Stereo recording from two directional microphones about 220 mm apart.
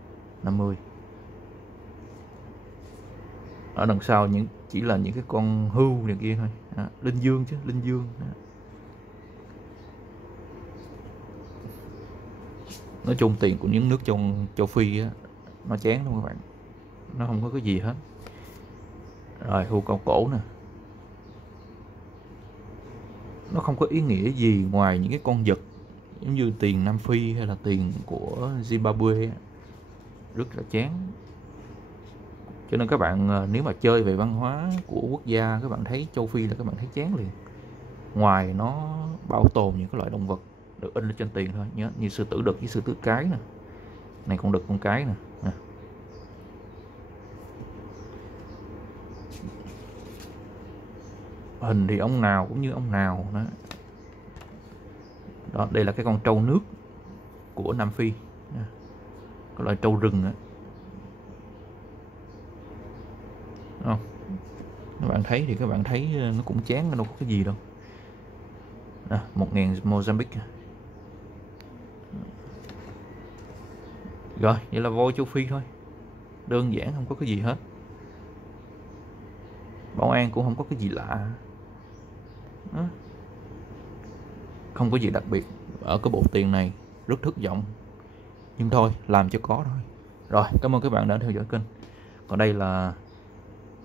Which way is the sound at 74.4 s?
5° right (ahead or behind).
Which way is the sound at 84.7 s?
10° right (ahead or behind).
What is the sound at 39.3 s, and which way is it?
Speech, 30° right (ahead or behind).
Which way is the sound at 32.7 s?
10° right (ahead or behind).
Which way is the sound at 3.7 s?
10° right (ahead or behind).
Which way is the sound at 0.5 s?
15° right (ahead or behind).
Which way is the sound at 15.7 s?
20° right (ahead or behind).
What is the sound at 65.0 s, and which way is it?
Speech, 35° right (ahead or behind).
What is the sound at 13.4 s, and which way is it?
Speech, 25° right (ahead or behind).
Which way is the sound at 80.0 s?
10° right (ahead or behind).